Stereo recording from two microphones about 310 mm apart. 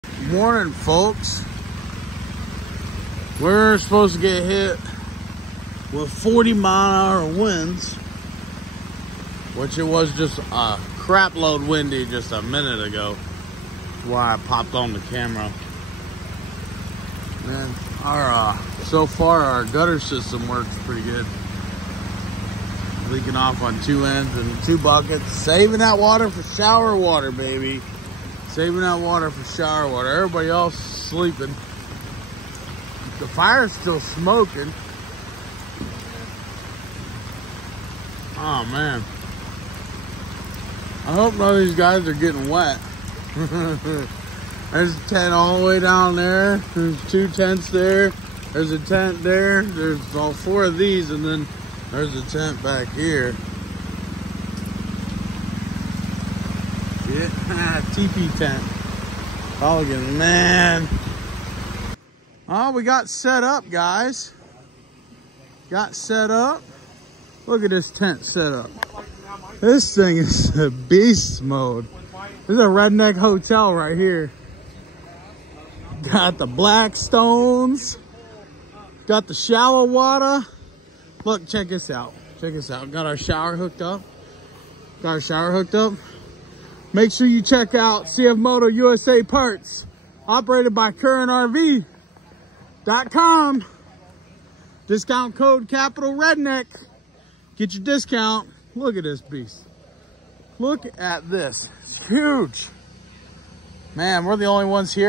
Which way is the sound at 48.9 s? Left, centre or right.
Right.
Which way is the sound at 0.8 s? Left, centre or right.
Centre.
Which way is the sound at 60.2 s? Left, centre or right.
Left.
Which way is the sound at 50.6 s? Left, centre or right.
Centre.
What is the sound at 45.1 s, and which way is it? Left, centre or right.
Speech, centre.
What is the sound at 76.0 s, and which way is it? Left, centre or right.
A man's voice, centre.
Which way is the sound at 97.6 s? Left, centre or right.
Centre.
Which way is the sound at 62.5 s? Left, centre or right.
Right.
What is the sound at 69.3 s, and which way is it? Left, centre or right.
A man's voice, centre.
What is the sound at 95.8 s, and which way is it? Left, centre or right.
Speech, centre.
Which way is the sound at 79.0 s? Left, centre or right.
Centre.